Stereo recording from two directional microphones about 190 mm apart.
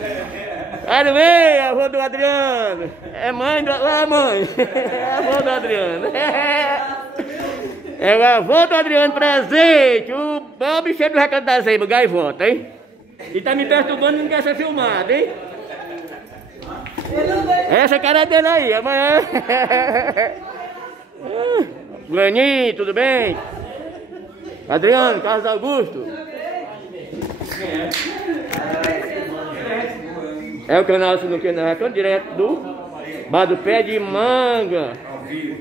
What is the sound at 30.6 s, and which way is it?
A man's voice, 5° right (ahead or behind).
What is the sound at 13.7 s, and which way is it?
A woman's voice, 65° right (ahead or behind).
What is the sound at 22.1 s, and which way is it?
Speech, 10° right (ahead or behind).